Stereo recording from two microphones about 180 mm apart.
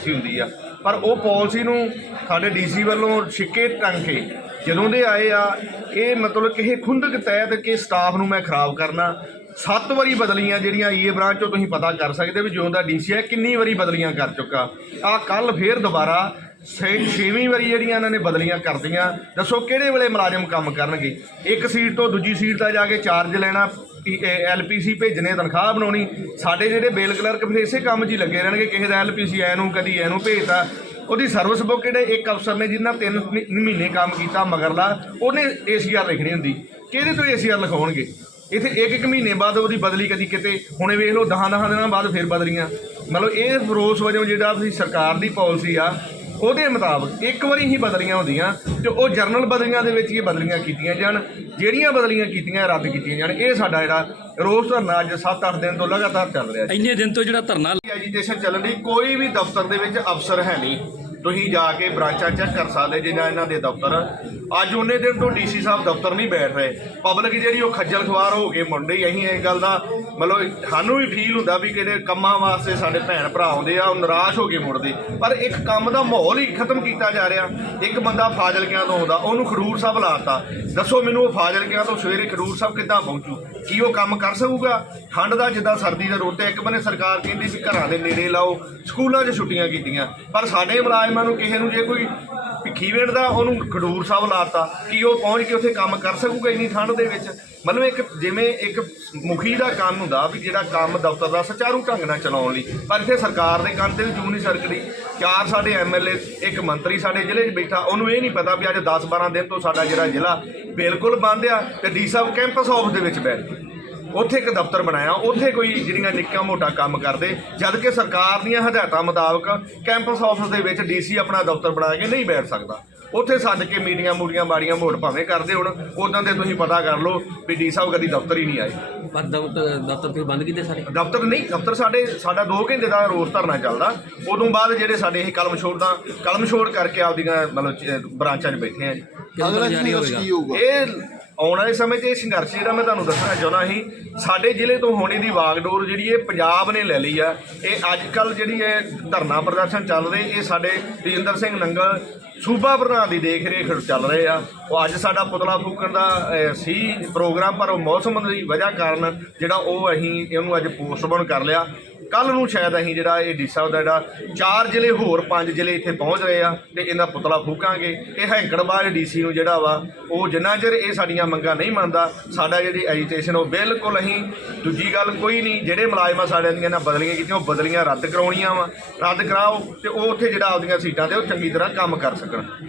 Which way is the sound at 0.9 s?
15° right (ahead or behind).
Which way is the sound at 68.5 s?
20° right (ahead or behind).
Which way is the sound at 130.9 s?
15° right (ahead or behind).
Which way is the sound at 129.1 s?
65° left (ahead or behind).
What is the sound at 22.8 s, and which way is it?
A man's voice, 10° right (ahead or behind).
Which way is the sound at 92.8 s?
15° right (ahead or behind).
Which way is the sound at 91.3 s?
15° right (ahead or behind).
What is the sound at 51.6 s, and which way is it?
A man's voice, 15° right (ahead or behind).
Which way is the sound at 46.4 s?
10° right (ahead or behind).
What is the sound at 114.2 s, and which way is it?
A man's voice, 15° right (ahead or behind).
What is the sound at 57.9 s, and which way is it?
A man's voice, 15° right (ahead or behind).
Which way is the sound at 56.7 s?
55° left (ahead or behind).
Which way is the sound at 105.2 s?
15° right (ahead or behind).